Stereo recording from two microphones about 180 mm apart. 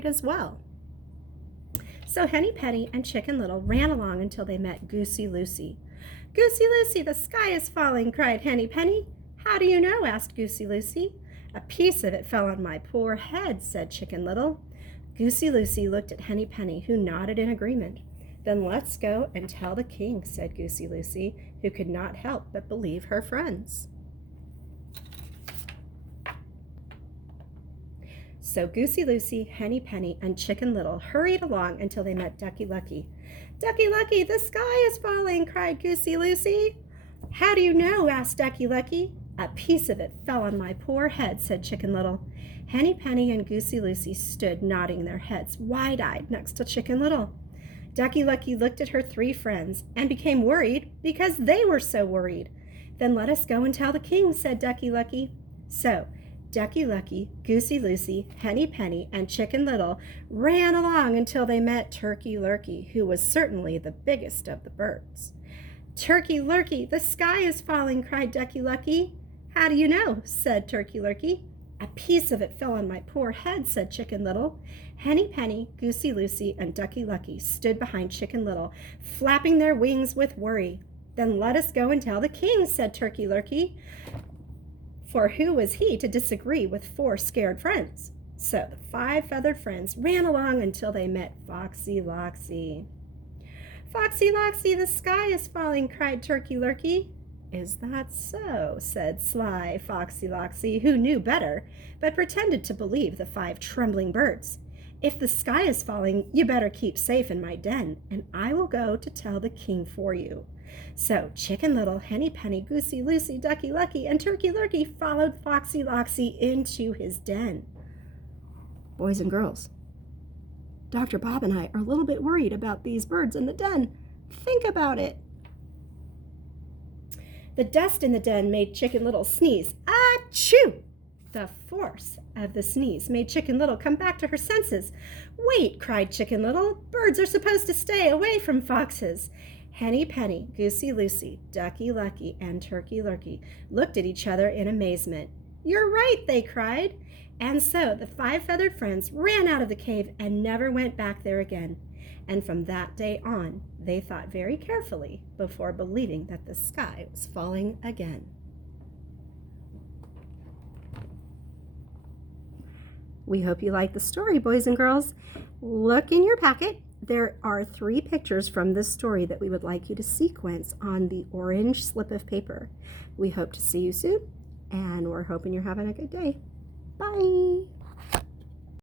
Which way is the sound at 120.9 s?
30° right (ahead or behind).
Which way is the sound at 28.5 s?
50° right (ahead or behind).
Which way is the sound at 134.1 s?
55° right (ahead or behind).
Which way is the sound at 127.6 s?
60° right (ahead or behind).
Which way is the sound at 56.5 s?
55° right (ahead or behind).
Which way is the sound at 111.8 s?
50° right (ahead or behind).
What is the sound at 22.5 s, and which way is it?
A woman's voice, 45° right (ahead or behind).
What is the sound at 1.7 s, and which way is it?
Speech, 55° right (ahead or behind).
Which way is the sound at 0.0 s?
50° right (ahead or behind).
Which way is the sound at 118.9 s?
30° right (ahead or behind).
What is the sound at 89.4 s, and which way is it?
A woman's voice, 55° right (ahead or behind).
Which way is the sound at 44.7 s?
55° right (ahead or behind).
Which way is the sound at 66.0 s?
55° right (ahead or behind).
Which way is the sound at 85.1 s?
55° right (ahead or behind).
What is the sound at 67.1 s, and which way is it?
A woman's voice, 50° right (ahead or behind).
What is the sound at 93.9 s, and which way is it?
A woman's voice, 50° right (ahead or behind).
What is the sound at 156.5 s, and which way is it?
A woman's voice, 45° right (ahead or behind).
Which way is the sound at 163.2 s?
15° right (ahead or behind).